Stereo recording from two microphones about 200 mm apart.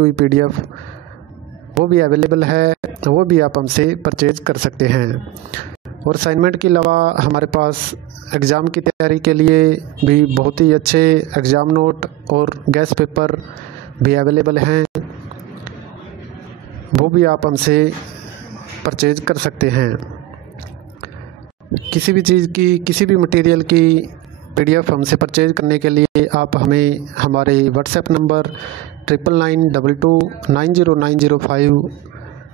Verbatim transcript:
हुई पीडीएफ वो भी अवेलेबल है, तो वो भी आप हमसे परचेज कर सकते हैं। और असाइनमेंट के अलावा हमारे पास एग्ज़ाम की तैयारी के लिए भी बहुत ही अच्छे एग्ज़ाम नोट और गेस्ट पेपर भी अवेलेबल हैं, वो भी आप हमसे परचेज कर सकते हैं। किसी भी चीज़ की, किसी भी मटेरियल की पीडीएफ हमसे परचेज करने के लिए आप हमें हमारे WhatsApp number triple nine double two nine zero nine zero five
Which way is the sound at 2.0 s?
50° right (ahead or behind).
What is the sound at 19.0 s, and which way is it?
Speech, 55° right (ahead or behind).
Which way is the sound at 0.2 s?
45° right (ahead or behind).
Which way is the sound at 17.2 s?
50° right (ahead or behind).